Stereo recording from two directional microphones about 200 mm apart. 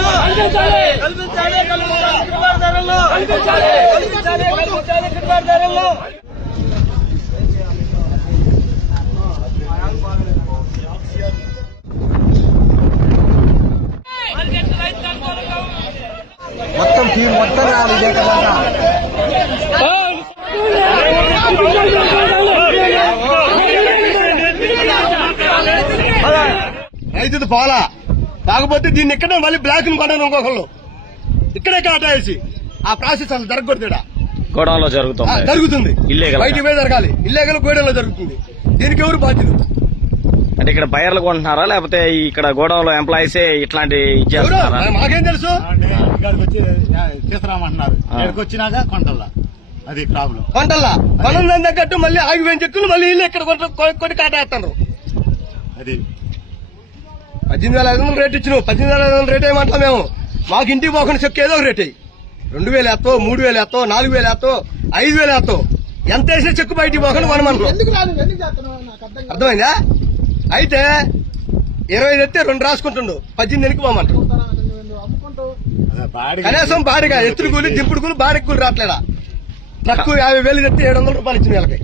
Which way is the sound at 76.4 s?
5° left (ahead or behind).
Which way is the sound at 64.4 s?
10° left (ahead or behind).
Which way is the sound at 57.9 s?
10° right (ahead or behind).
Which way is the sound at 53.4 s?
5° left (ahead or behind).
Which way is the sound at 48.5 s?
25° left (ahead or behind).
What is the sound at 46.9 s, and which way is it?
Speech, 25° left (ahead or behind).